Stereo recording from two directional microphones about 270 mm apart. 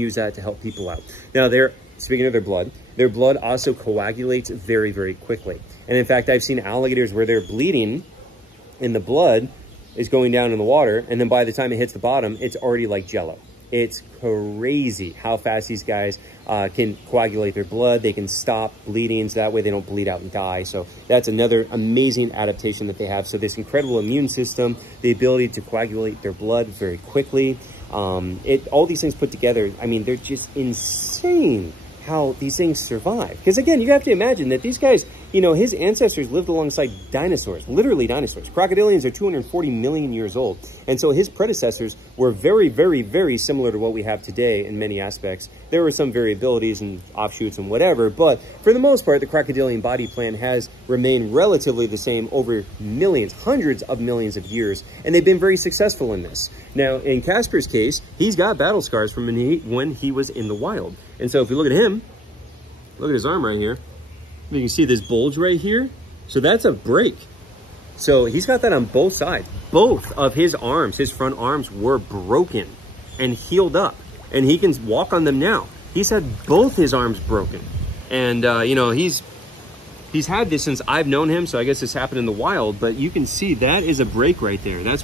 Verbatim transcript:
use that to help people out. Now, they're, speaking of their blood, their blood also coagulates very, very quickly. And in fact, I've seen alligators where they're bleeding and the blood is going down in the water, and then by the time it hits the bottom, it's already like Jello. It's crazy how fast these guys uh, can coagulate their blood. They can stop bleeding, so that way they don't bleed out and die. So that's another amazing adaptation that they have. So this incredible immune system, the ability to coagulate their blood very quickly, um, it all these things put together, I mean, they're just insane how these things survive. Because again, you have to imagine that these guys, you know, his ancestors lived alongside dinosaurs, literally dinosaurs. Crocodilians are two hundred forty million years old. And so his predecessors were very, very, very similar to what we have today in many aspects. There were some variabilities and offshoots and whatever, but for the most part, the crocodilian body plan has remained relatively the same over millions, hundreds of millions of years. And they've been very successful in this. Now, in Casper's case, he's got battle scars from when he, when he was in the wild. And so if you look at him, look at his arm right here. You can see this bulge right here. So that's a break. So he's got that on both sides. Both of his arms, his front arms were broken and healed up. And he can walk on them now. He's had both his arms broken. And, uh, you know, he's he's had this since I've known him. So I guess this happened in the wild. But you can see that is a break right there. That's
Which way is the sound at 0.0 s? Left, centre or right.
Centre.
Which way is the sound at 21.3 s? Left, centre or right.
Centre.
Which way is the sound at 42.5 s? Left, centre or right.
Centre.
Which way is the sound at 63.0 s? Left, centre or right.
Centre.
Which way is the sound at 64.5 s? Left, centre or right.
Centre.